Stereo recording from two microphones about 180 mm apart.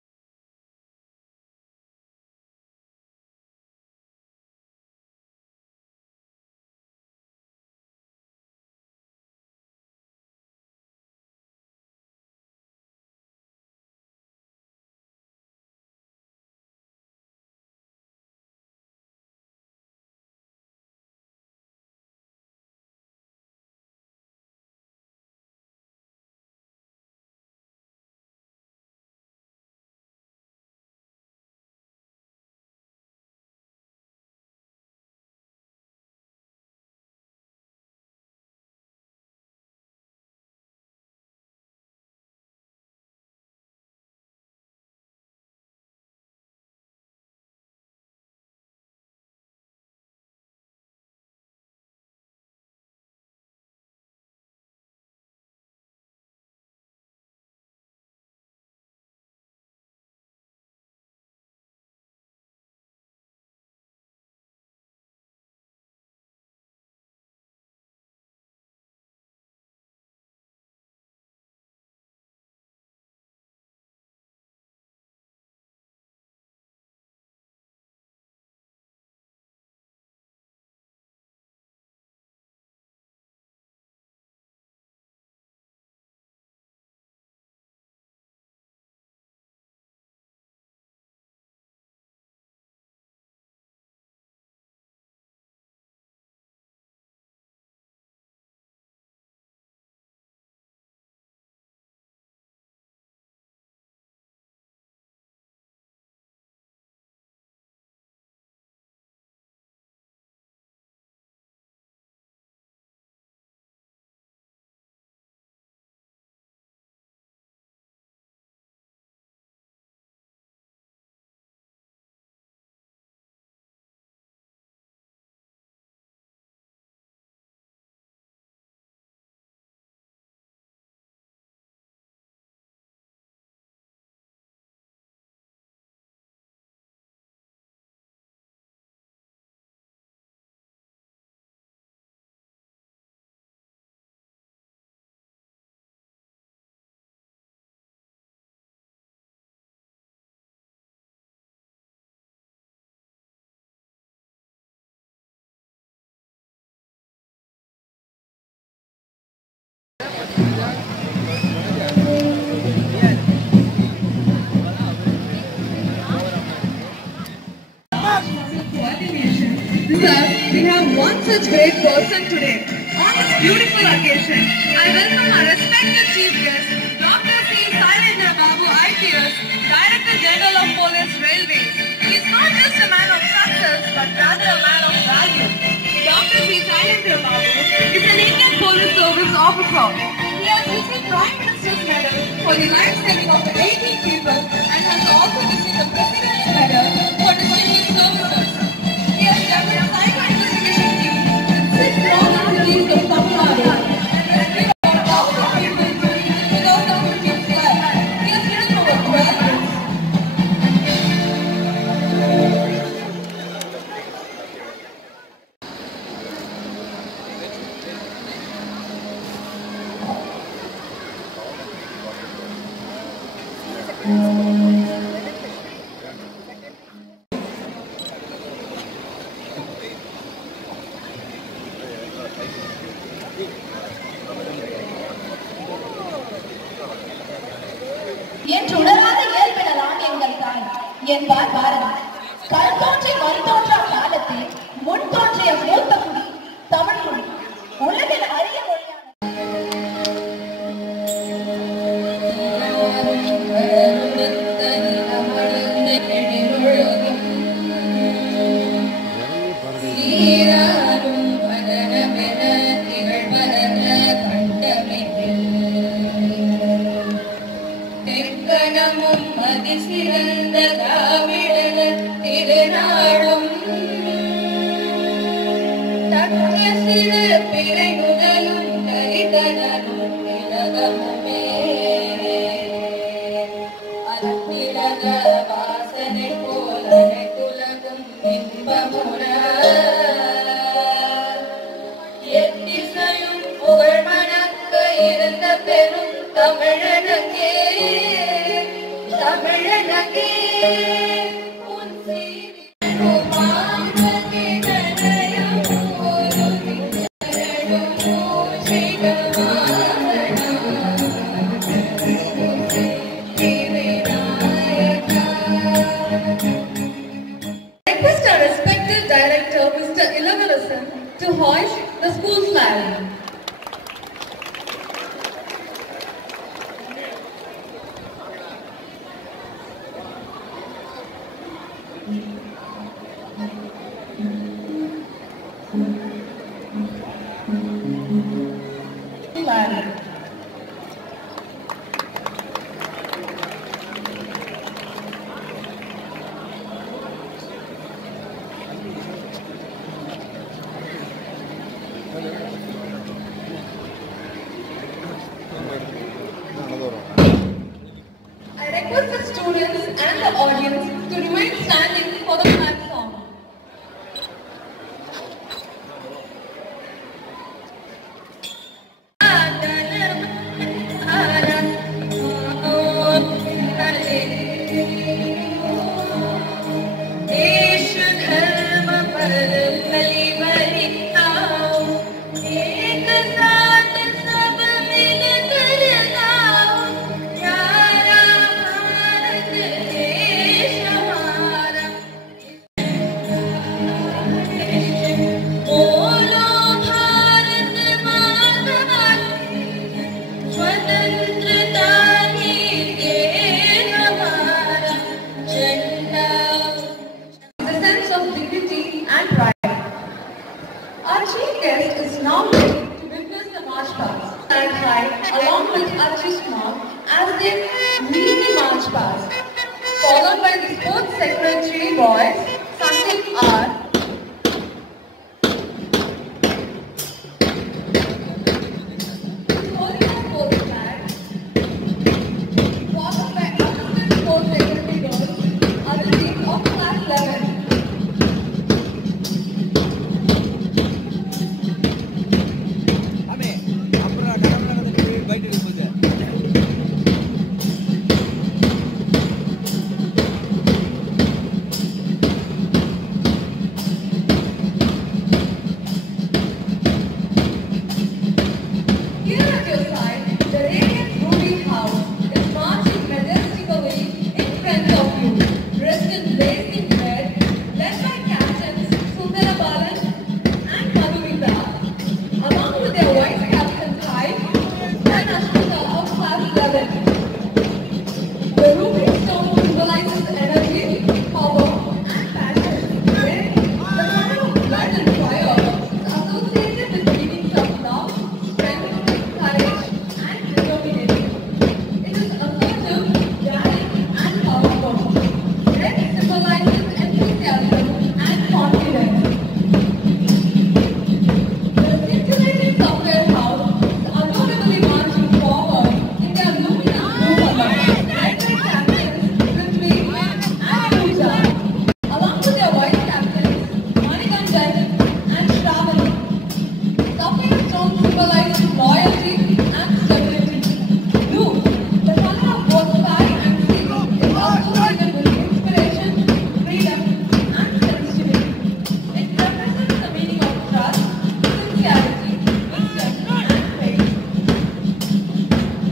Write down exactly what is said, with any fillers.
Sir, we have one such great person today. On this beautiful occasion, I welcome our respected chief guest, Doctor C. Sailendra Babu, I P S, Director General of Police Railways. He is not just a man of success, but rather a man of value. Doctor C. Sailendra Babu is an Indian Police Service officer. He has received Prime Minister's Medal for the life saving of the eighteen people and has also received the President's Medal for distinguished services. He has developed cyber investigation team with six long cities of Tamil Nadu and has been over thousands of people without the team's life. He has written over twelve books. என்பார் பாரதி. கல் தோன்றி மண் தோன்றா காலத்தில் முன் தோன்றிய மூத்த குடி தமிழ் மொழி உலகின் அரிய மொழியான To hoist the school flag. Flag. I request the students and the audience to remain standing for the flag song. Our chief guest is now ready to witness the march past. Stand high along with Archie Small as they lead the march past, followed by the sports secretary boys, Sandeep R. Holding the sports flag, followed by assistant sports secretary girls, Aditi of class eleven.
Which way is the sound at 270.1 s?
55° right (ahead or behind).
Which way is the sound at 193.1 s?
65° left (ahead or behind).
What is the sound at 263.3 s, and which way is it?
Music, 70° right (ahead or behind).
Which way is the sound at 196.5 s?
65° left (ahead or behind).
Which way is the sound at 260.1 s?
70° right (ahead or behind).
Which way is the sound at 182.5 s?
60° left (ahead or behind).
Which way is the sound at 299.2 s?
15° left (ahead or behind).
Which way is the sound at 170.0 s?
60° left (ahead or behind).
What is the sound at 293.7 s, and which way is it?
Music, 25° left (ahead or behind).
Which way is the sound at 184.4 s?
55° left (ahead or behind).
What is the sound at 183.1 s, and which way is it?
Music, 65° left (ahead or behind).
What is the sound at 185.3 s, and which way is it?
Music, 60° left (ahead or behind).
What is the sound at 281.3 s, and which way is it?
Music, 20° right (ahead or behind).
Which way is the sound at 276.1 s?
70° right (ahead or behind).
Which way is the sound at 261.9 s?
65° right (ahead or behind).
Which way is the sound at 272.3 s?
65° right (ahead or behind).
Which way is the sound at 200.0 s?
65° left (ahead or behind).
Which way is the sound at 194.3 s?
65° left (ahead or behind).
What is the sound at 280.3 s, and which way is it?
Music, 30° right (ahead or behind).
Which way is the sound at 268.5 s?
60° right (ahead or behind).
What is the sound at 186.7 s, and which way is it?
Music, 40° left (ahead or behind).